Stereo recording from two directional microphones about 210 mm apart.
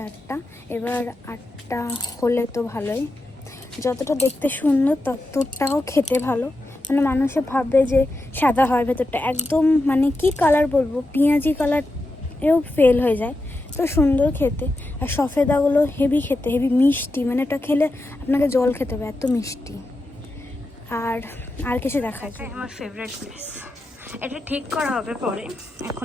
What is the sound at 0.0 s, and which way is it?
A woman's voice, 10° left (ahead or behind).